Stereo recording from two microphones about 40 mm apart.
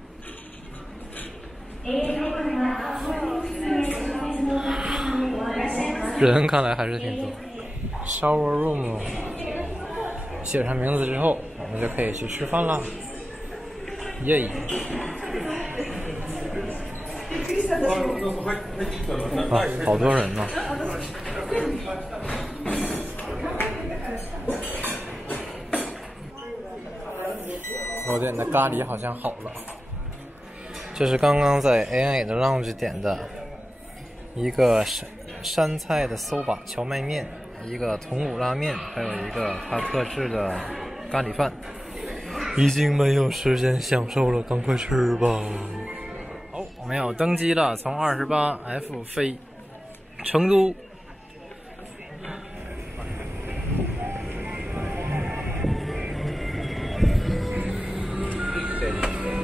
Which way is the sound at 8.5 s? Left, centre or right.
Right.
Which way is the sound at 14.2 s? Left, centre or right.
Right.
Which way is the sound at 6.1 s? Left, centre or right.
Centre.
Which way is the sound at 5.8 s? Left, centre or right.
Centre.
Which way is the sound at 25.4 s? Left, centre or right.
Right.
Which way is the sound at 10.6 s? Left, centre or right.
Right.